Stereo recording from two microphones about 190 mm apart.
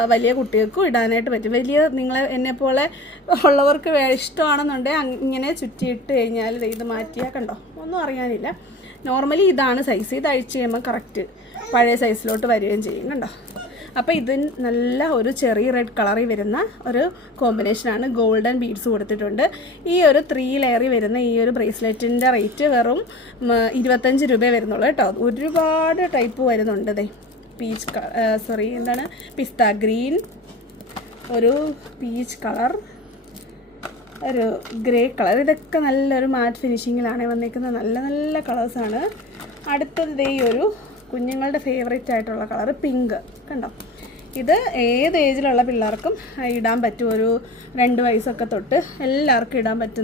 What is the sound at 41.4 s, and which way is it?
A woman's voice, 50° left (ahead or behind).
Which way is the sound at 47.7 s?
35° left (ahead or behind).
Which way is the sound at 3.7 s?
65° left (ahead or behind).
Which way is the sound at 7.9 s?
70° left (ahead or behind).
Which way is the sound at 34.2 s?
35° left (ahead or behind).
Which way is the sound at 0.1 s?
75° left (ahead or behind).